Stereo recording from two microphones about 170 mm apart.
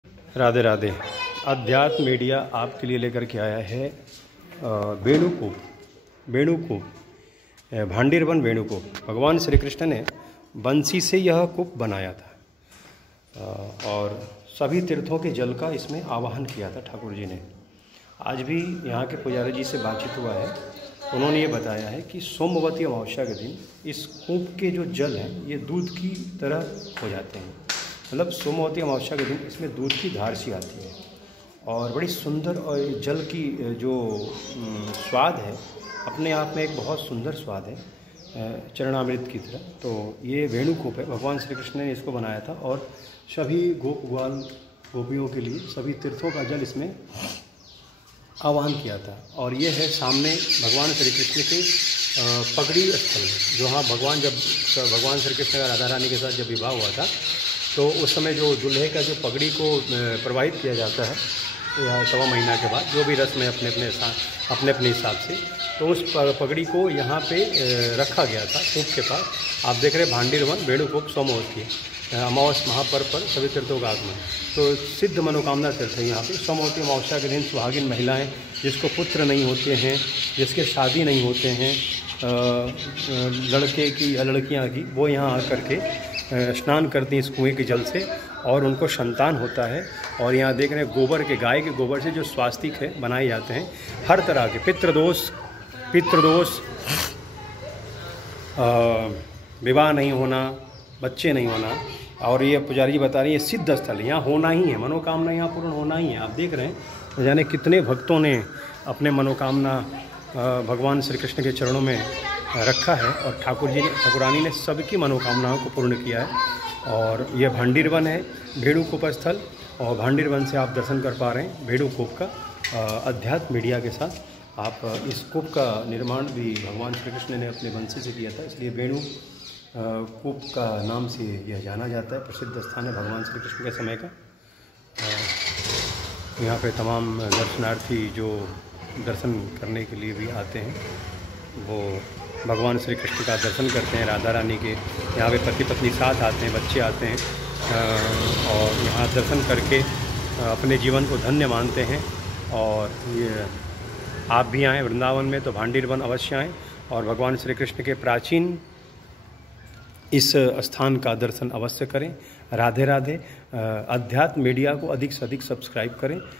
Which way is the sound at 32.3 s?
20° left (ahead or behind).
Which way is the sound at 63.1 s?
5° left (ahead or behind).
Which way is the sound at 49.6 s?
10° left (ahead or behind).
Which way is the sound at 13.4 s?
5° left (ahead or behind).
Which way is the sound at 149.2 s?
Centre (ahead or behind).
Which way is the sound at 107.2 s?
15° left (ahead or behind).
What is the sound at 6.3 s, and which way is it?
A man's voice, 5° right (ahead or behind).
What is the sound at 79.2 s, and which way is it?
Speech, 20° left (ahead or behind).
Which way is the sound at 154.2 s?
Centre (ahead or behind).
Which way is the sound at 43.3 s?
30° left (ahead or behind).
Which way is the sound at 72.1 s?
10° left (ahead or behind).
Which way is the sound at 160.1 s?
Centre (ahead or behind).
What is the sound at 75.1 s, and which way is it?
Speech, 10° left (ahead or behind).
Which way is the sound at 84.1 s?
10° left (ahead or behind).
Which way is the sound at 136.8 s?
5° left (ahead or behind).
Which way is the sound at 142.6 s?
Centre (ahead or behind).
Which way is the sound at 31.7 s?
10° left (ahead or behind).